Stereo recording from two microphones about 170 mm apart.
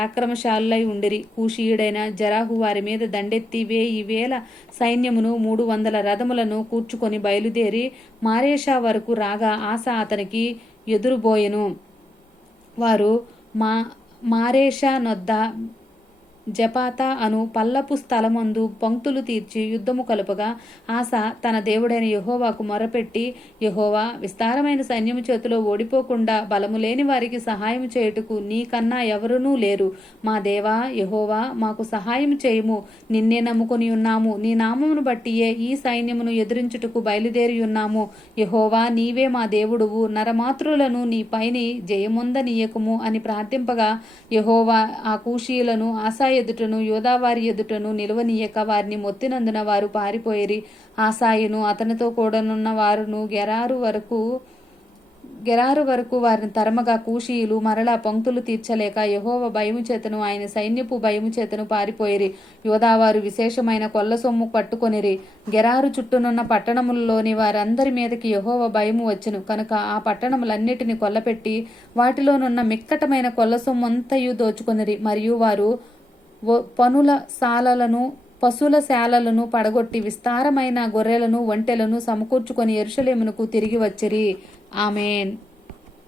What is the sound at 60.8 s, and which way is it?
A woman's voice, 30° left (ahead or behind).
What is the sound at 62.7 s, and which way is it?
A woman's voice, 25° left (ahead or behind).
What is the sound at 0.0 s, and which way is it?
A woman's voice, centre (ahead or behind).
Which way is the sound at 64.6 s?
25° left (ahead or behind).